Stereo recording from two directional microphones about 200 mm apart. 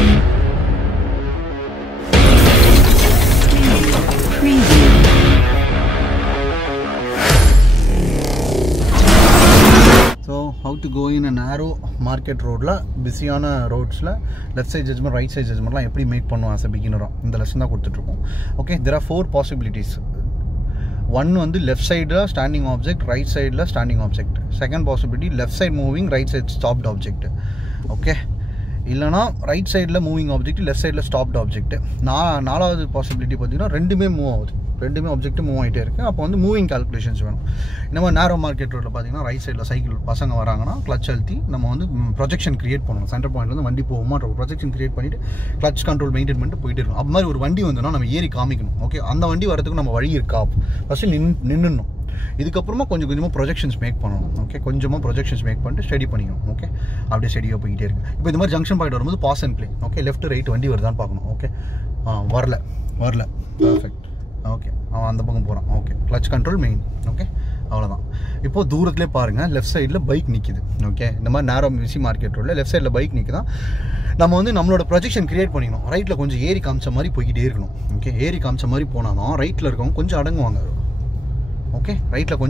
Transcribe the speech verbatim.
How to go in a narrow market road la busyana roads la left side judgment right side judgment la eppadi make பண்ணுவோம் as a beginner இந்த lesson தான் கொடுத்துட்டு இருக்கோம். Okay, there are four possibilities. One on the left side la standing object, right side la standing object. Second possibility, left side moving, right side stopped object. Okay, இல்லனா right side la moving object, left side la stopped object. நான் நாலாவது possibility பாத்தீங்கன்னா ரெண்டுமே move ஆகுது, ரெண்டுமே object move ஆகிட்டே இருக்குது. அப்போ வந்து மூவிங் கால்குலேஷன்ஸ் வேணும். இந்த மாதிரி நேரோ மார்க்கெட் ரோட்டில் பார்த்தீங்கன்னா ரைட் சைடில் சைக்கிள் பசங்க வராங்கன்னா கிளச் அழுத்தி நம்ம வந்து ப்ரொஜெக்ஷன் கிரியேட் பண்ணணும். சென்டர் பாயிண்ட் வந்து வண்டி போகுமா ப்ரொஜெக்ஷன் கிரியேட் பண்ணிவிட்டு கிளச் கண்ட்ரோல் மெயின்டைன் பண்ணிட்டு போயிட்டு இருக்கும். அது மாதிரி ஒரு வண்டி வந்துன்னா நம்ம ஏறி காமிக்கணும். ஓகே, அந்த வண்டி வரதுக்கு நம்ம வழி இருக்கா ஃபஸ்ட்டு நின் நின்றுணும் இதுக்கப்புறமா கொஞ்சம் கொஞ்சமாக ப்ரொஜெக்ஷன்ஸ் மேக் பண்ணணும். ஓகே, கொஞ்சமாக ப்ரொஜெக்ஷன்ஸ் மேக் பண்ணிட்டு ஸ்டடி பண்ணிக்கணும். ஓகே, அப்படியே ஸ்டடியாக போய்கிட்டே இருக்குது. இப்போ இந்த மாதிரி ஜங்ஷன் பாயிண்ட் வரும்போது pass and play. Okay, left right வண்டி வருதான்னு பார்க்கணும். ஓகே, வரல வரல பர்ஃபெக்ட். ஓகே, அவன் அந்த பக்கம் போகிறான். Okay, clutch control main. Okay, அவ்வளோதான். இப்போது தூரத்துலேயே பாருங்கள் லெஃப்ட் சைடில் பைக் நிற்கிது. ஓகே, இந்த மாதிரி நேரோ பிஸி மார்க்கெட் ரோடில் லெஃப்ட் சைடில் பைக் நிற்குதான். நம்ம வந்து நம்மளோட ப்ரொஜெக்ஷன் கிரியேட் பண்ணிக்கணும். ரைட்டில் கொஞ்சம் ஏறி காமிச்ச மாதிரி போய்கிட்டே இருக்கணும். ஓகே, ஏறி காமிச்ச மாதிரி போனால் தான் ரைட்டில் இருக்கவங்க கொஞ்சம் அடங்குவாங்க. ஓகே, ரைட்டில் கொஞ்சம்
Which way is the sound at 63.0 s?
35° left (ahead or behind).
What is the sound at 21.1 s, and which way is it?
Speech, 5° right (ahead or behind).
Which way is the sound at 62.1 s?
10° right (ahead or behind).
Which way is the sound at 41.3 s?
5° right (ahead or behind).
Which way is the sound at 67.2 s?
Centre (ahead or behind).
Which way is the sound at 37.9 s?
Centre (ahead or behind).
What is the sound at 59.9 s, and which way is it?
Speech, 15° right (ahead or behind).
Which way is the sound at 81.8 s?
Centre (ahead or behind).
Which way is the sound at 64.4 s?
10° left (ahead or behind).